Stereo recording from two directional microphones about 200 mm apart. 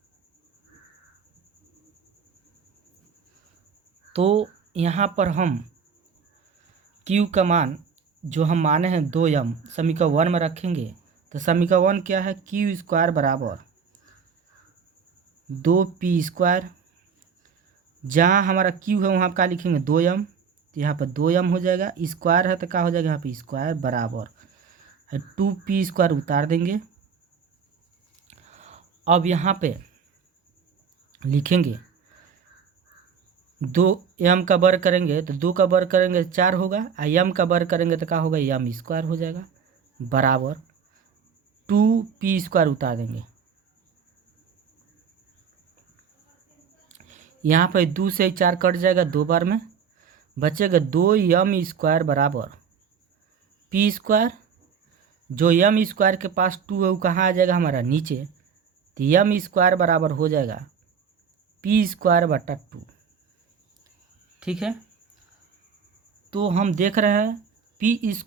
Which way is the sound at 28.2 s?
35° right (ahead or behind).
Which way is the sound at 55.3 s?
45° right (ahead or behind).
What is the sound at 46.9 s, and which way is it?
Speech, 35° right (ahead or behind).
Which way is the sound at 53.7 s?
45° right (ahead or behind).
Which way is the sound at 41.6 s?
45° right (ahead or behind).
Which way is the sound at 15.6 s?
40° right (ahead or behind).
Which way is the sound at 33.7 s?
45° right (ahead or behind).